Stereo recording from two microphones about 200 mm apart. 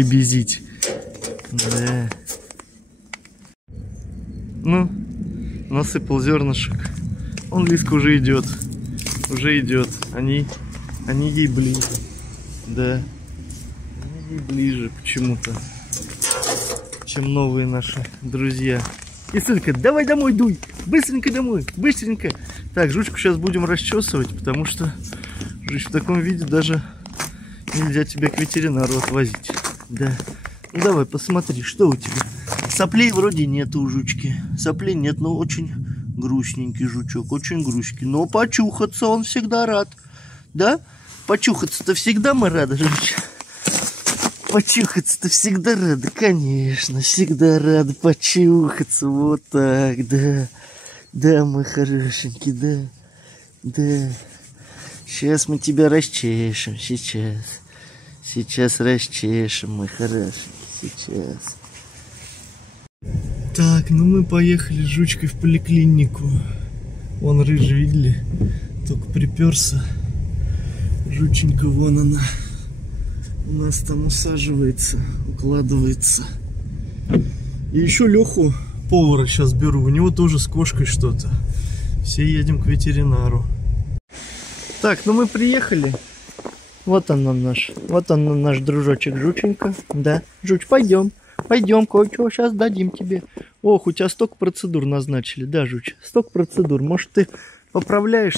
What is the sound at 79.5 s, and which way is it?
Speech, 10° right (ahead or behind).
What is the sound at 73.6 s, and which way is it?
A man's voice, 55° right (ahead or behind).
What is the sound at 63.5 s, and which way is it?
Speech, centre (ahead or behind).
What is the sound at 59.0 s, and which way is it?
Speech, centre (ahead or behind).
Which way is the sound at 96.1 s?
10° right (ahead or behind).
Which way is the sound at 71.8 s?
55° right (ahead or behind).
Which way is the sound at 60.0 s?
20° right (ahead or behind).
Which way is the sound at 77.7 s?
55° right (ahead or behind).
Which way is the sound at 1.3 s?
Centre (ahead or behind).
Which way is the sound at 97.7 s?
15° left (ahead or behind).